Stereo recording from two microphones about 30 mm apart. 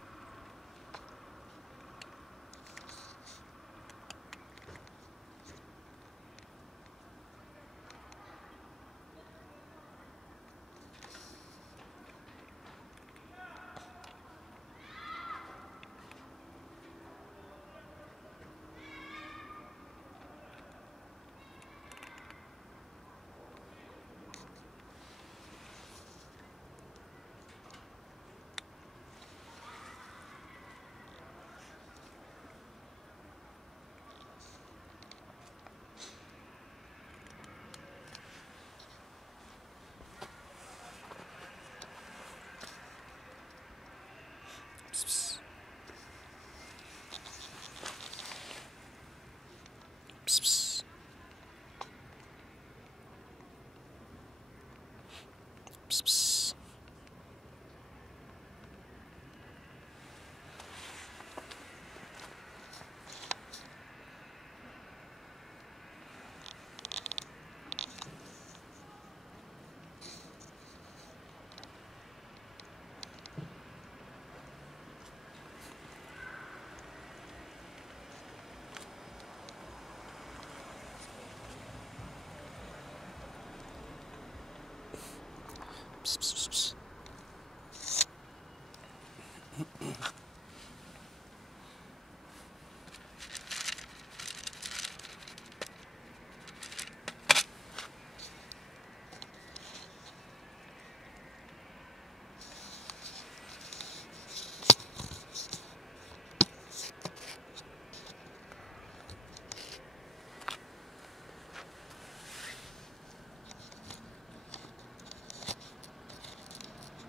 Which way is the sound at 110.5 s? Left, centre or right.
Centre.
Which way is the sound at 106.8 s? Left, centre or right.
Centre.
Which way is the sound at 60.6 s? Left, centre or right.
Centre.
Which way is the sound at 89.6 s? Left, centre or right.
Centre.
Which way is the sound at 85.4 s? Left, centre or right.
Centre.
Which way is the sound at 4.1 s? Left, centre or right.
Centre.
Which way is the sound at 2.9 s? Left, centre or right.
Centre.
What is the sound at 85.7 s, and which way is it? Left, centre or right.
Cricket, centre.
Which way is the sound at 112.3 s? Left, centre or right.
Centre.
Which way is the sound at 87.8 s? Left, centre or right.
Centre.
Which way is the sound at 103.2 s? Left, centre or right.
Centre.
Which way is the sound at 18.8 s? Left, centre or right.
Centre.